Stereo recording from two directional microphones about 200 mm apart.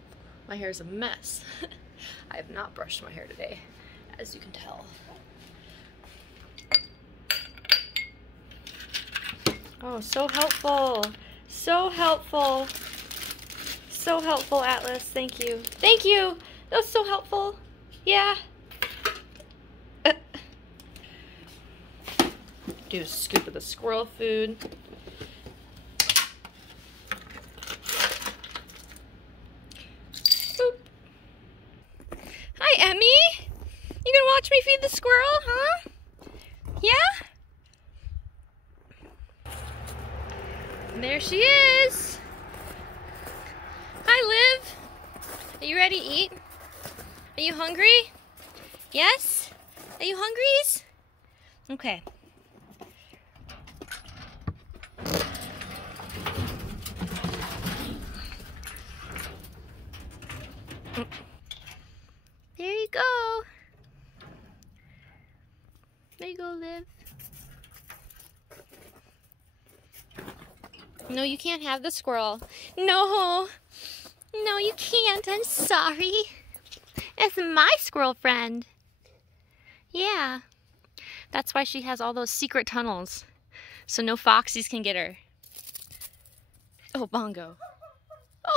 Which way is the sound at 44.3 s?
Centre (ahead or behind).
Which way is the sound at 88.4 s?
10° left (ahead or behind).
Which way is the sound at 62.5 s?
5° right (ahead or behind).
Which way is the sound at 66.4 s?
Centre (ahead or behind).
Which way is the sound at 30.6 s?
Centre (ahead or behind).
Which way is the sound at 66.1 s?
Centre (ahead or behind).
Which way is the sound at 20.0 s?
10° right (ahead or behind).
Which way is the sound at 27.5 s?
30° right (ahead or behind).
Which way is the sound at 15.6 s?
15° right (ahead or behind).